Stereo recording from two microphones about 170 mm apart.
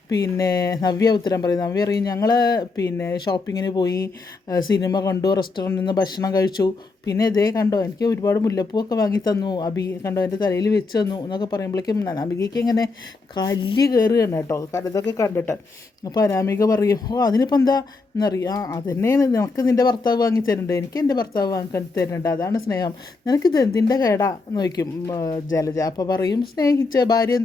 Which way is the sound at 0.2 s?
20° left (ahead or behind).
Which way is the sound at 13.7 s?
20° left (ahead or behind).